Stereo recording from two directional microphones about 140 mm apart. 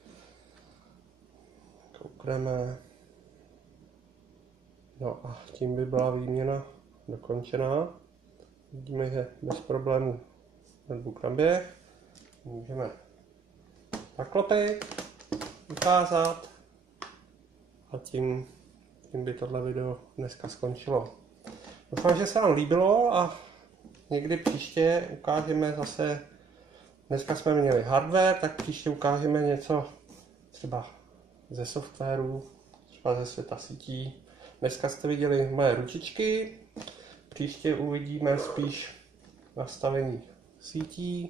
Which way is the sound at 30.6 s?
15° right (ahead or behind).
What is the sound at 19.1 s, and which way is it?
Speech, 35° right (ahead or behind).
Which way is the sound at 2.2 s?
35° right (ahead or behind).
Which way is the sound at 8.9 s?
40° right (ahead or behind).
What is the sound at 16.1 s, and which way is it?
Speech, 25° right (ahead or behind).